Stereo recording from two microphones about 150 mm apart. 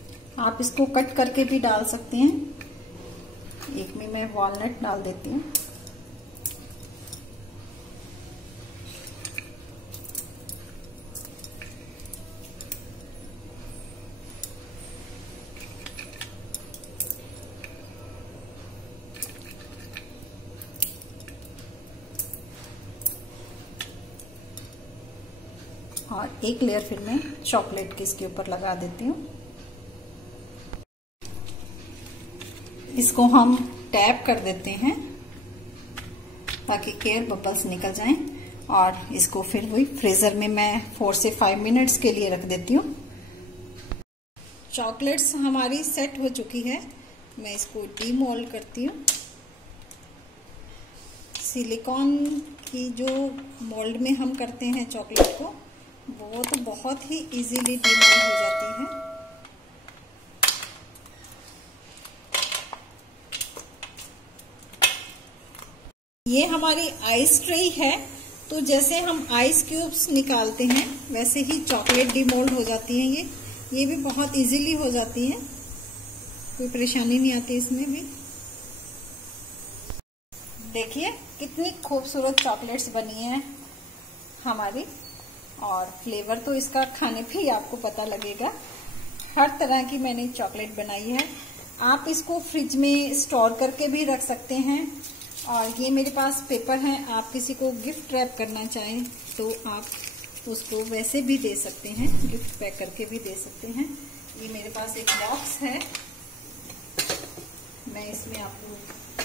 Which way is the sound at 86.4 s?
90° left.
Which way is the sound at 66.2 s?
50° left (ahead or behind).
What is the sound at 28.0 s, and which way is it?
A woman's voice, 40° left (ahead or behind).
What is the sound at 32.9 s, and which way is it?
A woman's voice, 50° left (ahead or behind).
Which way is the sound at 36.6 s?
65° left (ahead or behind).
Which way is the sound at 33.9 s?
75° left (ahead or behind).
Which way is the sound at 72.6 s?
65° left (ahead or behind).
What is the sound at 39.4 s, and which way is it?
A woman's voice, 45° left (ahead or behind).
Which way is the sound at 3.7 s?
45° left (ahead or behind).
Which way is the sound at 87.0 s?
70° left (ahead or behind).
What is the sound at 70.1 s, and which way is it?
Speech, 65° left (ahead or behind).